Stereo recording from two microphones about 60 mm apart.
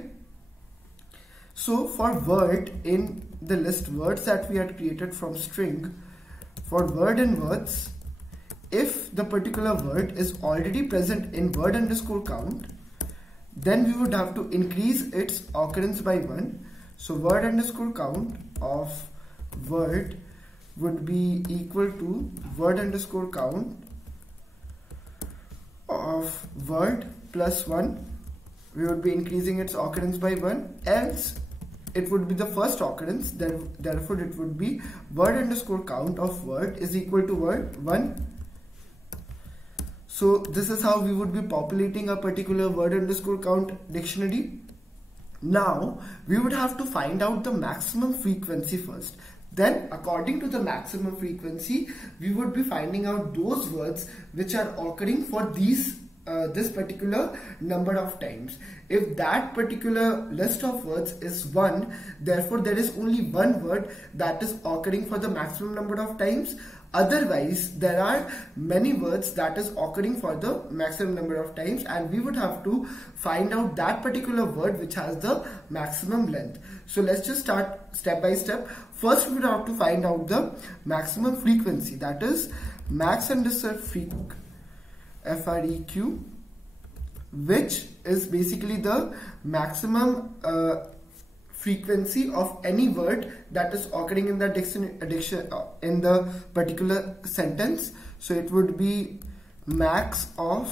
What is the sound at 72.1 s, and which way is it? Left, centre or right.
Speech, centre.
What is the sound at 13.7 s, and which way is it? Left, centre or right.
Speech, centre.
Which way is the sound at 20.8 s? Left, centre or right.
Centre.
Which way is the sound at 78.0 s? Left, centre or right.
Centre.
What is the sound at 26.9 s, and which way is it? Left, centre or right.
Speech, centre.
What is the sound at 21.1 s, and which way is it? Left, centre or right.
Speech, centre.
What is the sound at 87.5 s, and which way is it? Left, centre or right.
Speech, centre.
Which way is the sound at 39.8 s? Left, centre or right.
Centre.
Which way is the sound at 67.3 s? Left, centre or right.
Centre.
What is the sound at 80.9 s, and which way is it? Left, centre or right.
Speech, centre.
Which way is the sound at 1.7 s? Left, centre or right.
Centre.